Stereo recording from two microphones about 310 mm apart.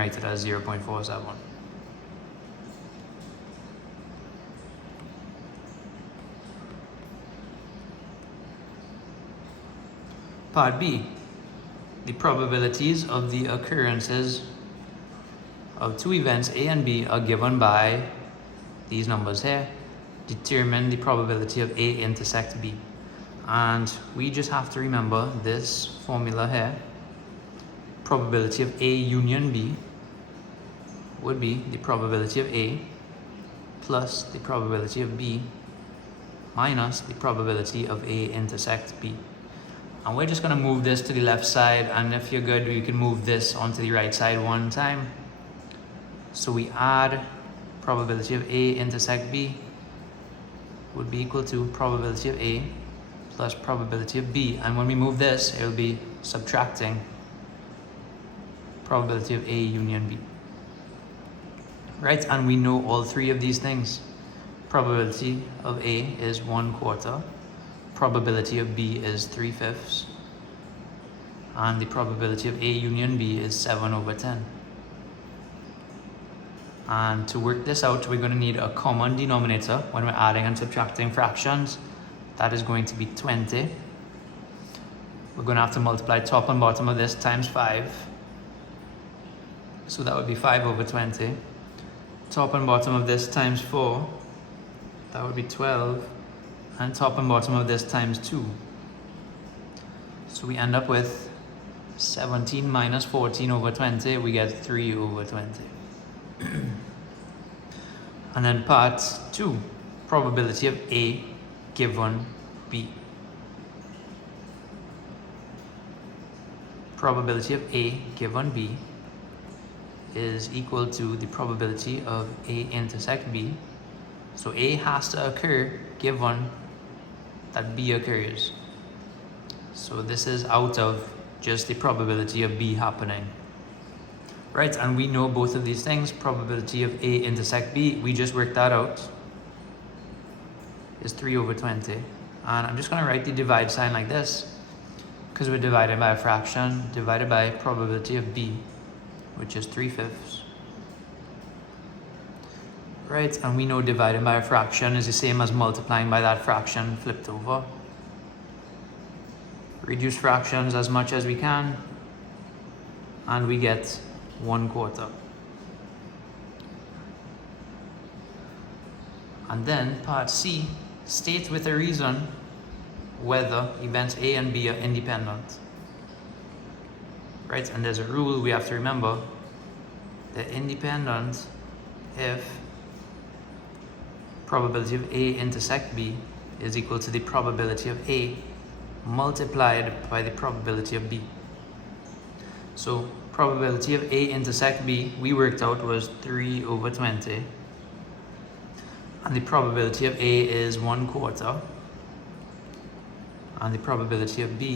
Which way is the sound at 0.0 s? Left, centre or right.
Centre.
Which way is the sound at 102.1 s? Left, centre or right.
Centre.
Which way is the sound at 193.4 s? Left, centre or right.
Centre.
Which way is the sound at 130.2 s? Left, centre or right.
Centre.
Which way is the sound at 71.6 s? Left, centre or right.
Centre.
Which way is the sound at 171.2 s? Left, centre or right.
Centre.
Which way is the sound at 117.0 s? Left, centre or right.
Centre.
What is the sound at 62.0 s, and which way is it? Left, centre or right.
A man's voice, centre.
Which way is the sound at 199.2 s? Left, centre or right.
Centre.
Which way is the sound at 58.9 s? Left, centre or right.
Centre.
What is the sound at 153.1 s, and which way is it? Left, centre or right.
Speech, centre.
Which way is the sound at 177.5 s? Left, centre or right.
Centre.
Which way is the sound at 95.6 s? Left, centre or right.
Centre.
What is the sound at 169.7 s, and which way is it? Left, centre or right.
A man's voice, centre.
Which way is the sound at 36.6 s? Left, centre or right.
Centre.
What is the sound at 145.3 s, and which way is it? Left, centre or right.
Speech, centre.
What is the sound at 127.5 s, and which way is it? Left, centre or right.
Speech, centre.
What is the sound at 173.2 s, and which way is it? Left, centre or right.
A man's voice, centre.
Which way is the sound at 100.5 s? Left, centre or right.
Centre.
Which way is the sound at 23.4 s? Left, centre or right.
Centre.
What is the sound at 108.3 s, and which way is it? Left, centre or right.
Speech, centre.